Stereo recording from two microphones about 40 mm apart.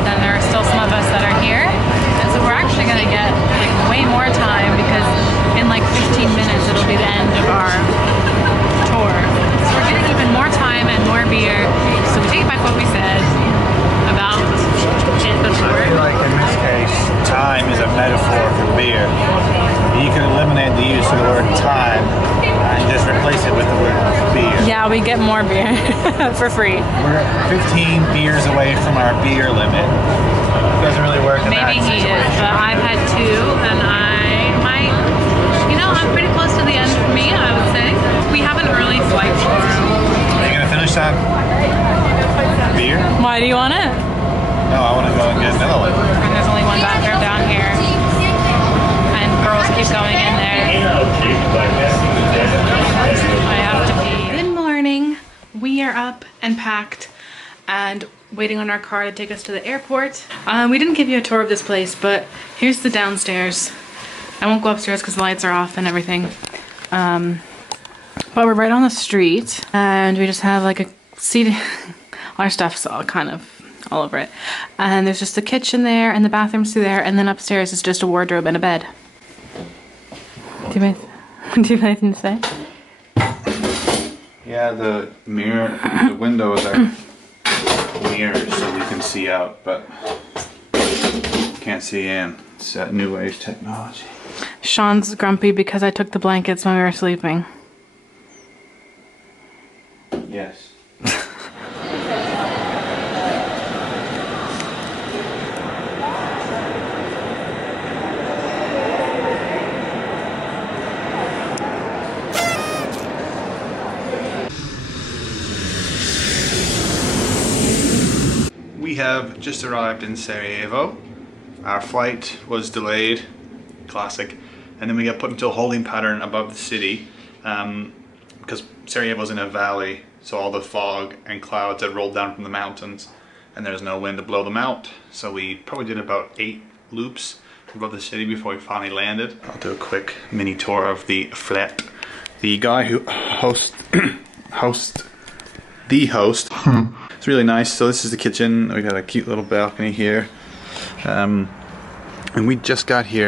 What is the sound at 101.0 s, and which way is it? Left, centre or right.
Dog, left.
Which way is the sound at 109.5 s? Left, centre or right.
Centre.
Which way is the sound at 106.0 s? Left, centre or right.
Centre.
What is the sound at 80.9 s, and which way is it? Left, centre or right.
A woman's voice, right.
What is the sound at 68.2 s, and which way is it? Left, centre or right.
Speech, centre.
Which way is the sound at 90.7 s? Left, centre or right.
Centre.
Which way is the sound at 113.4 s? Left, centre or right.
Centre.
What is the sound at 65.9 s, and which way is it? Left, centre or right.
Speech, left.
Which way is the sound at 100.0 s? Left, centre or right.
Centre.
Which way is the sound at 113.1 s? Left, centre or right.
Centre.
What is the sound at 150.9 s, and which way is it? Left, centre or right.
Speech, centre.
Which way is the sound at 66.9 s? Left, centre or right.
Left.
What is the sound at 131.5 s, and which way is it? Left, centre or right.
Speech, centre.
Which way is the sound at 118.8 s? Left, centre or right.
Centre.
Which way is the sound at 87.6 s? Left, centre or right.
Centre.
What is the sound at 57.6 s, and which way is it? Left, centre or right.
Speech, centre.